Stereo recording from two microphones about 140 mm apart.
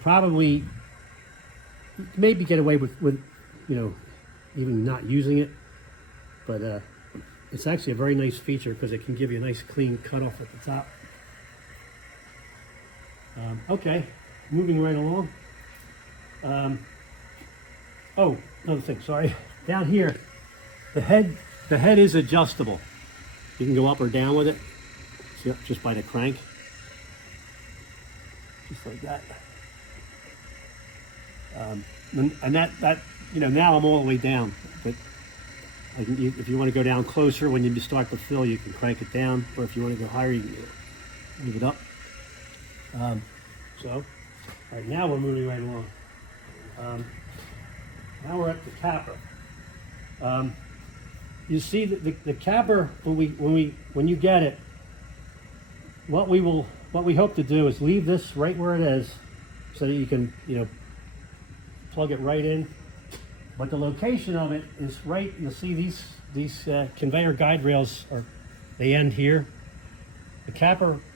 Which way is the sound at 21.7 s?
80° right.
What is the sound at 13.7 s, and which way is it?
Speech, 70° right (ahead or behind).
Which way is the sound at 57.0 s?
50° right (ahead or behind).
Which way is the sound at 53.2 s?
55° right (ahead or behind).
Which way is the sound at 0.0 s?
40° right (ahead or behind).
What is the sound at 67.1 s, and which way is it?
Speech, 55° right (ahead or behind).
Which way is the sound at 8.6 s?
70° right (ahead or behind).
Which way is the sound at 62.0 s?
45° right (ahead or behind).